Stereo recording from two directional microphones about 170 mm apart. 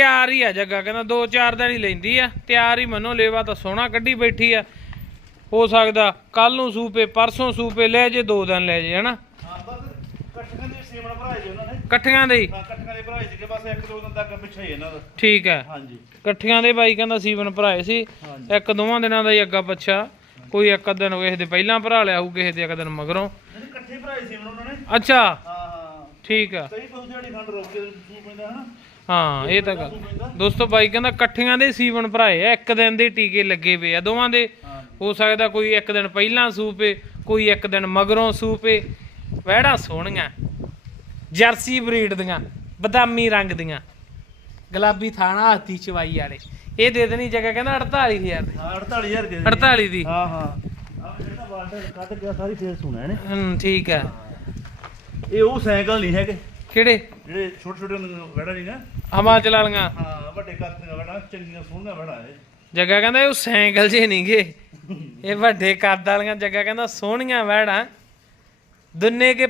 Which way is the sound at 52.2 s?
15° right (ahead or behind).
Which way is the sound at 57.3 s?
15° right (ahead or behind).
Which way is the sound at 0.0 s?
Centre (ahead or behind).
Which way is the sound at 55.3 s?
5° left (ahead or behind).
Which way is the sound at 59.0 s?
10° left (ahead or behind).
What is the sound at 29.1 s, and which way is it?
A man's voice, 10° left (ahead or behind).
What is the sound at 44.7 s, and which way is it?
Speech, 25° left (ahead or behind).